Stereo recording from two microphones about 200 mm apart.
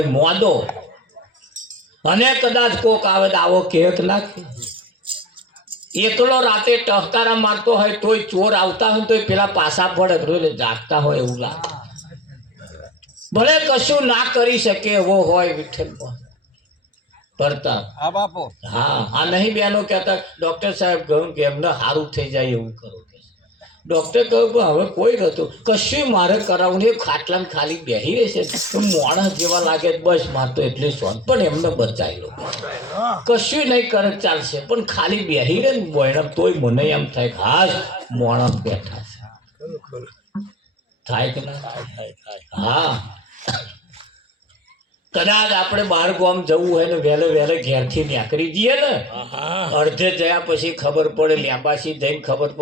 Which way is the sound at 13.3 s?
30° right (ahead or behind).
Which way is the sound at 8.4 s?
30° right (ahead or behind).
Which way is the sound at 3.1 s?
30° right (ahead or behind).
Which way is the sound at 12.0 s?
40° right (ahead or behind).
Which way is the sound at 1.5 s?
35° right (ahead or behind).